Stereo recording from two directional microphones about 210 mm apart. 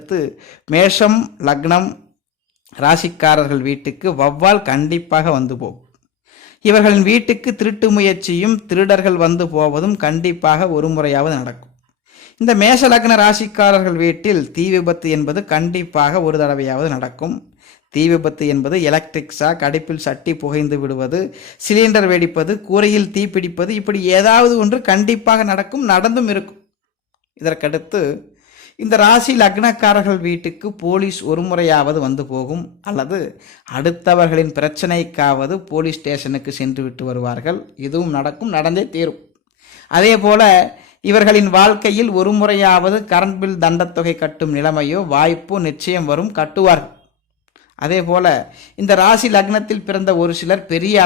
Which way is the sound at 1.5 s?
35° left (ahead or behind).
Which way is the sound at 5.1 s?
45° left (ahead or behind).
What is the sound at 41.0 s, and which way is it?
A man's voice, 45° left (ahead or behind).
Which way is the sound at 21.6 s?
30° left (ahead or behind).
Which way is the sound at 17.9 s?
45° left (ahead or behind).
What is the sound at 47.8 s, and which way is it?
A man's voice, 40° left (ahead or behind).